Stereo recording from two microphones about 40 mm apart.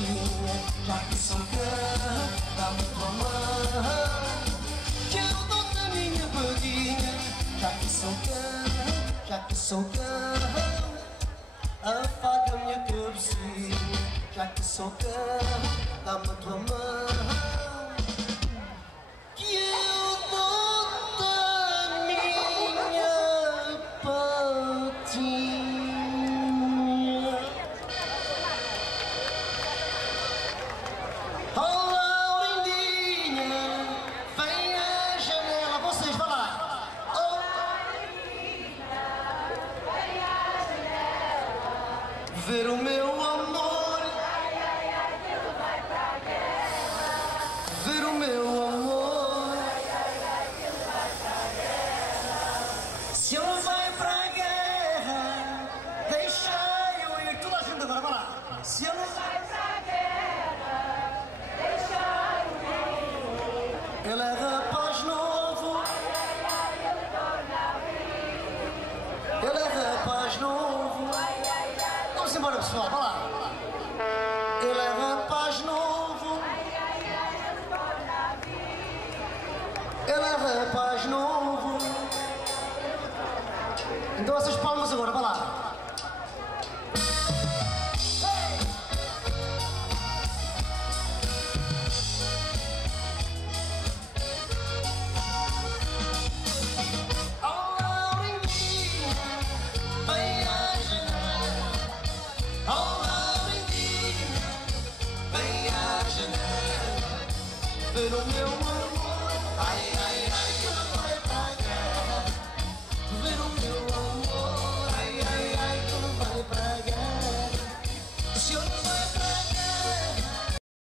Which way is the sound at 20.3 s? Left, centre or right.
Centre.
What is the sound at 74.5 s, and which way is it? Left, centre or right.
Music, centre.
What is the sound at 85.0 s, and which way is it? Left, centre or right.
A man's voice, centre.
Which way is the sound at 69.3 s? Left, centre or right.
Right.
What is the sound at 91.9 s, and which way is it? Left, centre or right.
Music, centre.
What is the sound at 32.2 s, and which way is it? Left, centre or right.
Music, centre.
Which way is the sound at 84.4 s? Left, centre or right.
Centre.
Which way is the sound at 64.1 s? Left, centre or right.
Right.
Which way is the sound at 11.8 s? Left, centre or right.
Centre.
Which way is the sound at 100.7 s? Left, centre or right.
Centre.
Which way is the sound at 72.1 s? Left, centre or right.
Right.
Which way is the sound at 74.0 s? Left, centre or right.
Left.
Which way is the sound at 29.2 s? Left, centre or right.
Left.